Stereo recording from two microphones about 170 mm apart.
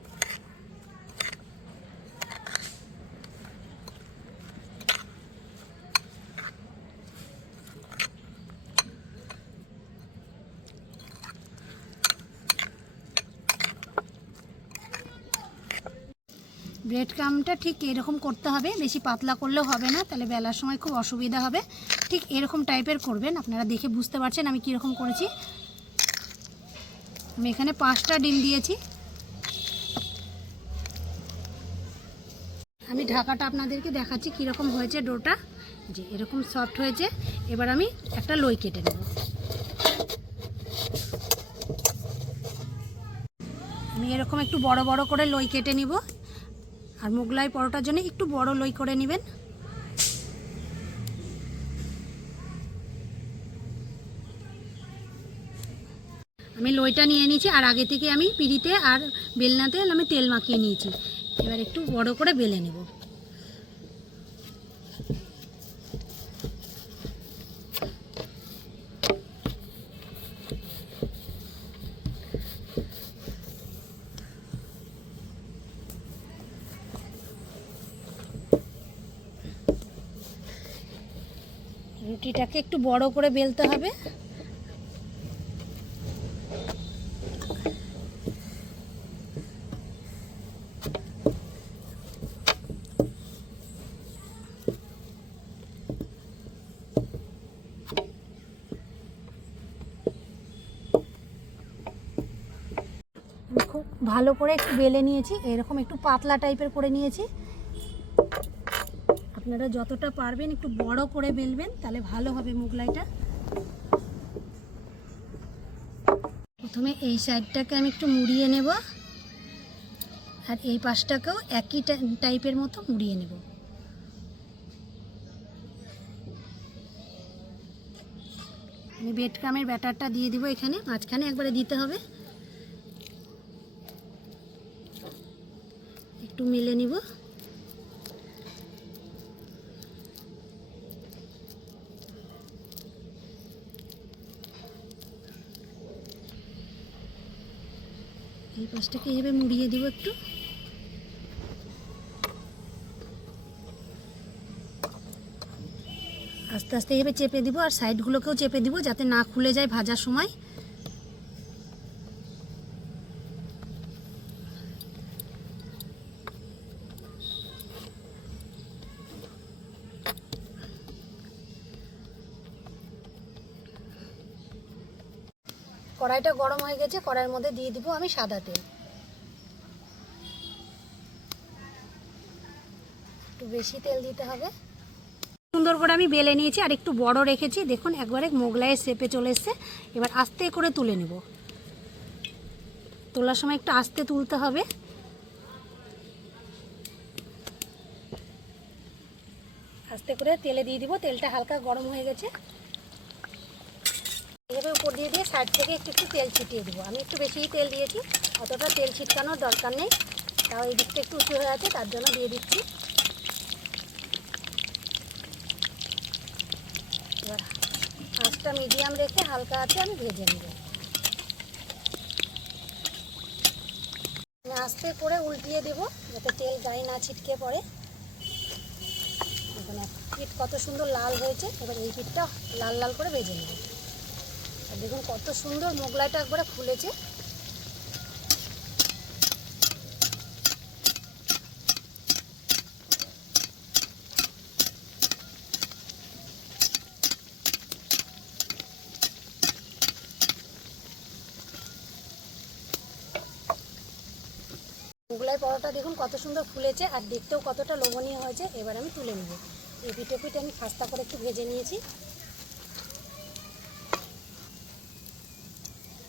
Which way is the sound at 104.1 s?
15° right (ahead or behind).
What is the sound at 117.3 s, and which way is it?
Speech, 10° right (ahead or behind).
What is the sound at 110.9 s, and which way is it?
A woman's voice, 20° right (ahead or behind).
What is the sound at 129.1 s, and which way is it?
A woman's voice, 15° right (ahead or behind).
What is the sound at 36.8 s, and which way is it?
Speech, 5° right (ahead or behind).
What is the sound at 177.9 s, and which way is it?
Speech, 15° right (ahead or behind).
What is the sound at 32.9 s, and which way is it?
Speech, 15° right (ahead or behind).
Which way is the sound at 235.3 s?
25° right (ahead or behind).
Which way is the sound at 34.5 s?
5° right (ahead or behind).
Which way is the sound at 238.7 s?
25° right (ahead or behind).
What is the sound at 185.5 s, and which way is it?
Speech, 10° right (ahead or behind).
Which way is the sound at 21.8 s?
20° right (ahead or behind).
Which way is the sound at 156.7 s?
15° right (ahead or behind).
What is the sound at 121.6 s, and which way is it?
A woman's voice, 45° right (ahead or behind).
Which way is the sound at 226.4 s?
30° right (ahead or behind).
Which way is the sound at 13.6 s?
45° right (ahead or behind).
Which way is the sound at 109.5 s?
25° right (ahead or behind).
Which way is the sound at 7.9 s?
40° right (ahead or behind).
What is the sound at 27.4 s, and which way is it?
Speech, centre (ahead or behind).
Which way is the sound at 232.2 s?
25° right (ahead or behind).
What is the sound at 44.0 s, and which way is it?
Speech, 5° right (ahead or behind).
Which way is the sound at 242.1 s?
25° right (ahead or behind).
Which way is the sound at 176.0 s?
20° right (ahead or behind).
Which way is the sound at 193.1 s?
15° right (ahead or behind).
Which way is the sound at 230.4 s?
25° right (ahead or behind).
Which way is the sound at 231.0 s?
10° right (ahead or behind).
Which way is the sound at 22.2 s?
Centre (ahead or behind).